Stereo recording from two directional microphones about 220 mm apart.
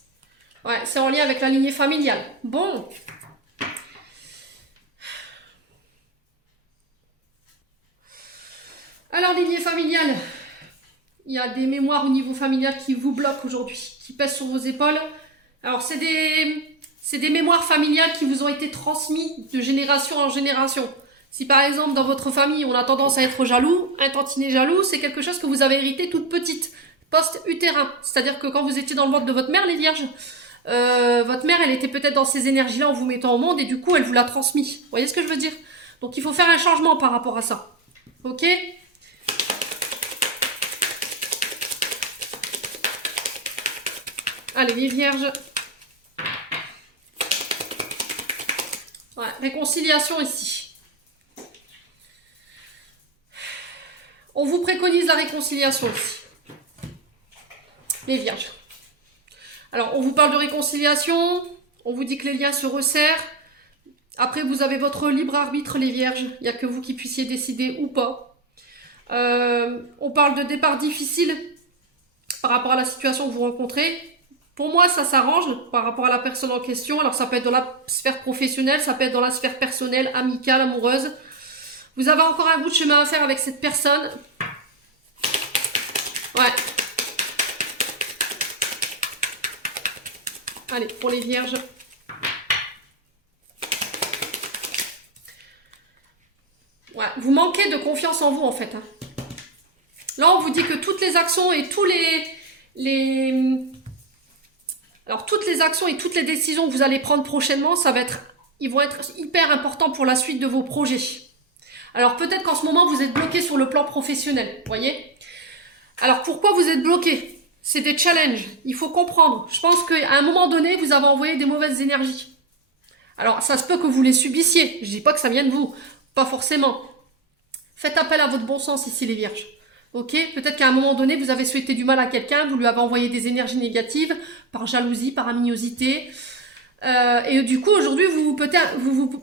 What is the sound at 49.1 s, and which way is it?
Speech, 50° right (ahead or behind).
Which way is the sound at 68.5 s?
45° right (ahead or behind).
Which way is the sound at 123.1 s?
50° right (ahead or behind).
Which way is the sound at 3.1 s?
35° right (ahead or behind).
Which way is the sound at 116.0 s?
40° right (ahead or behind).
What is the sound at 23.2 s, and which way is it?
Speech, 35° right (ahead or behind).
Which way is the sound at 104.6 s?
45° right (ahead or behind).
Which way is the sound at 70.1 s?
45° right (ahead or behind).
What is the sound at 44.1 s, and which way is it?
Speech, 35° right (ahead or behind).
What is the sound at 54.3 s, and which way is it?
Speech, 50° right (ahead or behind).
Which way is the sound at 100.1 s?
50° right (ahead or behind).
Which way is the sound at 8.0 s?
40° right (ahead or behind).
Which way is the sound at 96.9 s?
50° right (ahead or behind).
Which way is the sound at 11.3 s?
45° right (ahead or behind).